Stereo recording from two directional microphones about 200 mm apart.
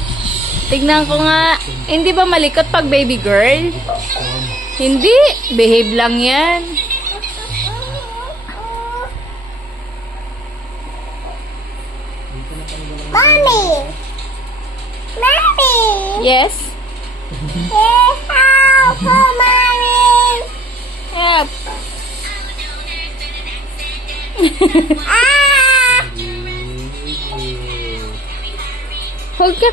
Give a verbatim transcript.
Tignan ko nga. Hindi ba malikot pag baby girl? Hindi. Behave lang yan. Mommy! Mommy! Yes? Yes, help! Mommy! Help! Ah! Hold ka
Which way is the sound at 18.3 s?
10° left (ahead or behind).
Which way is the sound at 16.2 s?
25° left (ahead or behind).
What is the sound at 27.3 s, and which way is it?
Music, 45° right (ahead or behind).